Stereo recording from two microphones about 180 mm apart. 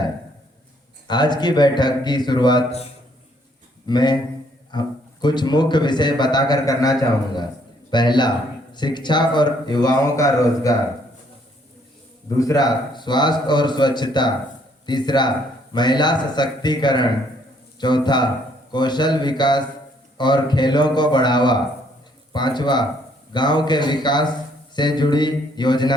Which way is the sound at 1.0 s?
25° left (ahead or behind).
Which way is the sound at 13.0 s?
25° left (ahead or behind).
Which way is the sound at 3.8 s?
25° left (ahead or behind).